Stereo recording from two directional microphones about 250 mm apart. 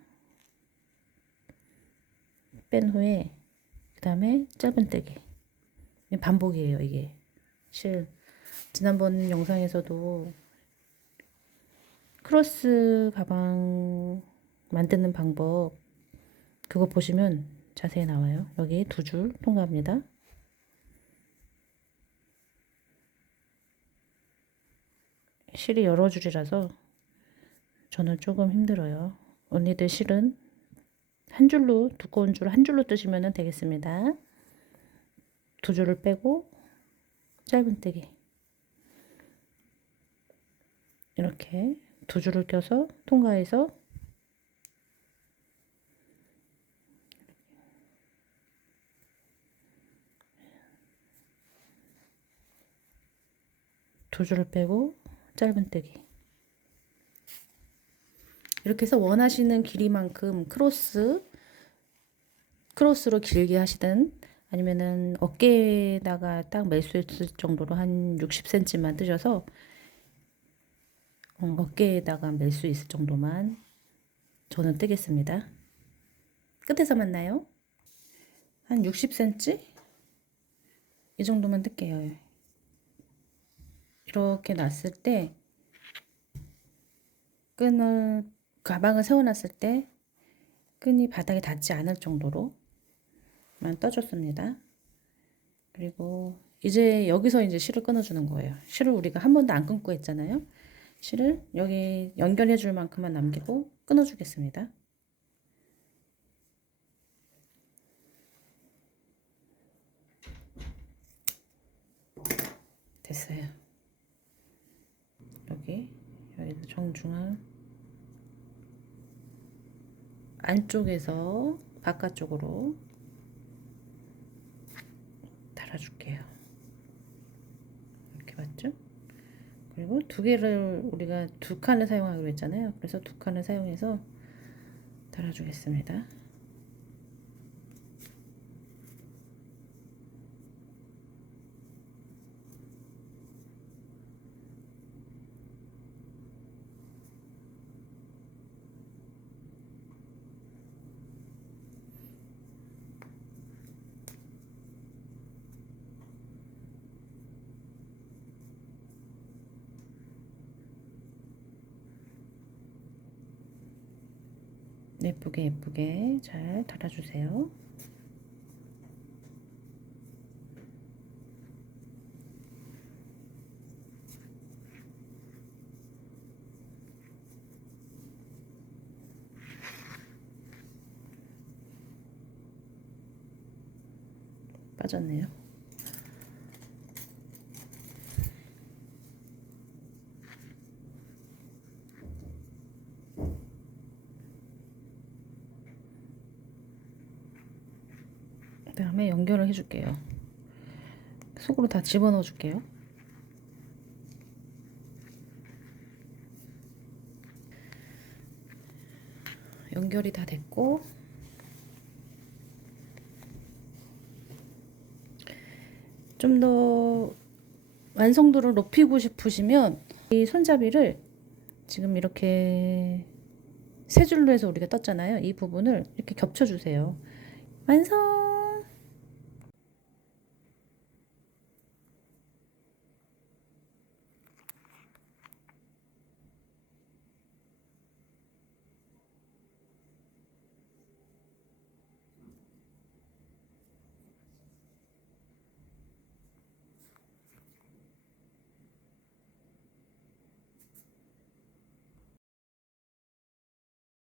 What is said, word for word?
뺀 후에 그 다음에 짧은뜨기 반복이에요. 이게 실 지난번 영상에서도 크로스 가방 만드는 방법 그거 보시면 자세히 나와요. 여기 두 줄 통과합니다. 실이 여러 줄이라서 저는 조금 힘들어요. 언니들 실은 한 줄로 두꺼운 줄 한 줄로 뜨시면 되겠습니다. 두 줄을 빼고 짧은뜨기 이렇게 두 줄을 껴서 통과해서 두 줄을 빼고 짧은뜨기 이렇게 해서 원하시는 길이만큼 크로스 크로스로 길게 하시든 아니면은 어깨에다가 딱 멜 수 있을 정도로 한 육십 센티미터만 뜨셔서 어, 어깨에다가 멜 수 있을 정도만 저는 뜨겠습니다. 끝에서 만나요. 한 육십 센티미터 이 정도만 뜰게요. 이렇게 놨을 때 끈을 가방을 세워놨을 때 끈이 바닥에 닿지 않을 정도로만 떠줬습니다. 그리고 이제 여기서 이제 실을 끊어주는 거예요. 실을 우리가 한 번도 안 끊고 했잖아요. 실을 여기 연결해 줄 만큼만 남기고 끊어주겠습니다. 됐어요. 여기 여기도 정중앙 안쪽에서 바깥쪽으로 달아줄게요. 이렇게 맞죠? 그리고 두 개를 우리가 두 칸을 사용하기로 했잖아요. 그래서 두 칸을 사용해서 달아주겠습니다. 예쁘게 예쁘게 잘 달아주세요. 빠졌네요. 그 다음에 연결을 해줄게요. 속으로 다 집어넣어 줄게요. 연결이 다 됐고 좀 더 완성도를 높이고 싶으시면 이 손잡이를 지금 이렇게 세 줄로 해서 우리가 떴잖아요. 이 부분을 이렇게 겹쳐주세요. 완성!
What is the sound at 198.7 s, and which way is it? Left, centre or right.
Speech, right.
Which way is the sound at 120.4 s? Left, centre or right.
Right.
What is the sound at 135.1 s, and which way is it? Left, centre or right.
Speech, right.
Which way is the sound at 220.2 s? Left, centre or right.
Right.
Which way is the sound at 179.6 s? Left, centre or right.
Centre.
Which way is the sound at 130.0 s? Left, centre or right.
Right.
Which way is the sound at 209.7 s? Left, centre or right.
Right.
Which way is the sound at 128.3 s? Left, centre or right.
Right.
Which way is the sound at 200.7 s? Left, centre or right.
Right.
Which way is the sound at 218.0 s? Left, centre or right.
Right.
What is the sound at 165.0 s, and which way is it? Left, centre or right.
Speech, right.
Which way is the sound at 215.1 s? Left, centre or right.
Right.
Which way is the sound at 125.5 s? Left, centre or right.
Right.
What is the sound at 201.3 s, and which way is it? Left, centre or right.
Speech, right.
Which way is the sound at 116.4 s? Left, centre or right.
Right.